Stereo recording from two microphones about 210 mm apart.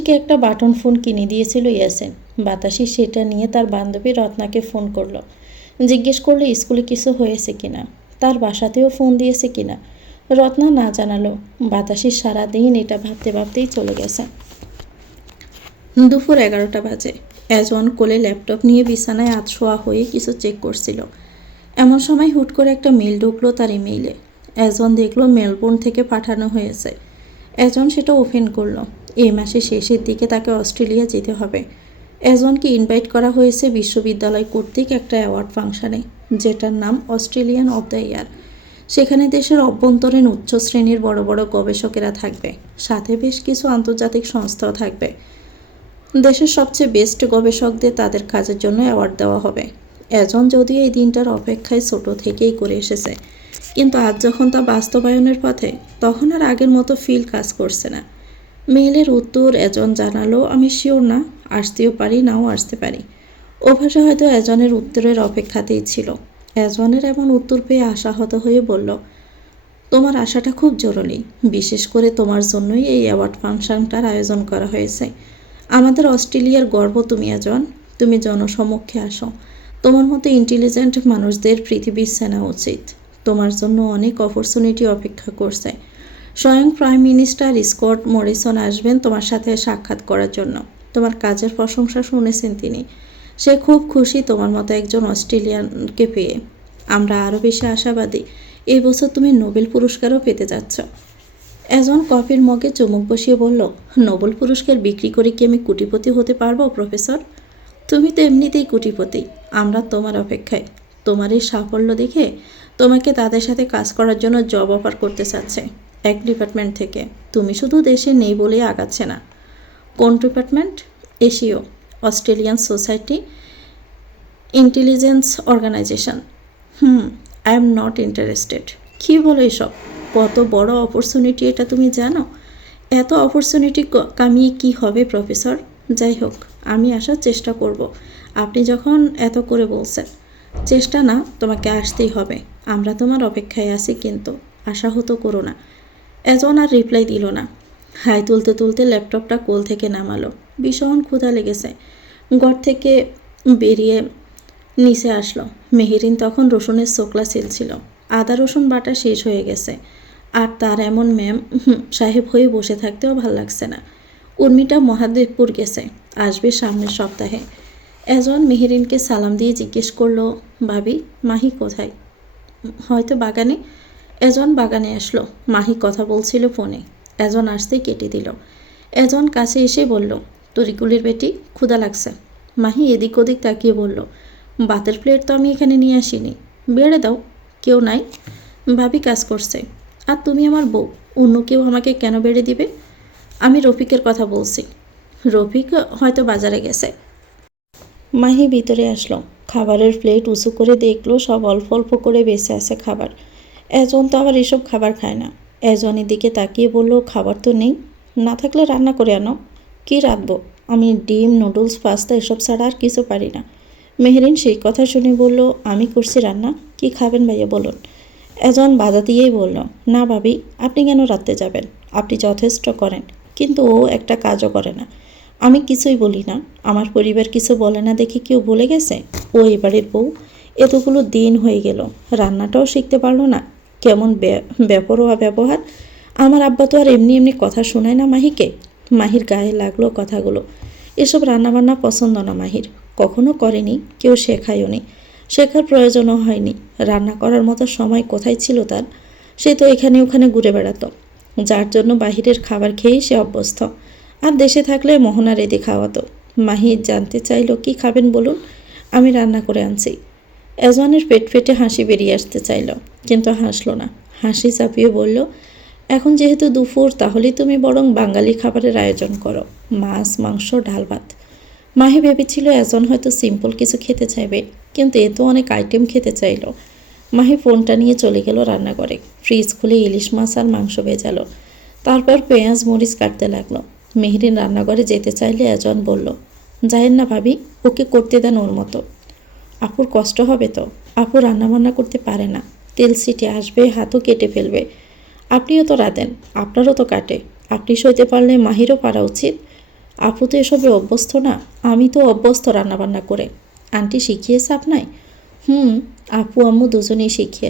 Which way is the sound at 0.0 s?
35° right (ahead or behind).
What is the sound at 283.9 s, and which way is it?
Speech, 40° right (ahead or behind).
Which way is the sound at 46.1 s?
45° right (ahead or behind).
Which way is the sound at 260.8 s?
40° right (ahead or behind).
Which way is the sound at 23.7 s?
50° right (ahead or behind).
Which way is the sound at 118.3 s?
50° right (ahead or behind).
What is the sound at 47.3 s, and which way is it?
Speech, 45° right (ahead or behind).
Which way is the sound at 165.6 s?
50° right (ahead or behind).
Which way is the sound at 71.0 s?
45° right (ahead or behind).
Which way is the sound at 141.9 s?
50° right (ahead or behind).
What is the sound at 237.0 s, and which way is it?
A woman's voice, 40° right (ahead or behind).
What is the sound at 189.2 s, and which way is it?
Speech, 55° right (ahead or behind).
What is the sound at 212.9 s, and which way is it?
Speech, 35° right (ahead or behind).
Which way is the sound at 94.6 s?
45° right (ahead or behind).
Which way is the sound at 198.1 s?
35° right (ahead or behind).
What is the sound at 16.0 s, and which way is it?
A woman's voice, 45° right (ahead or behind).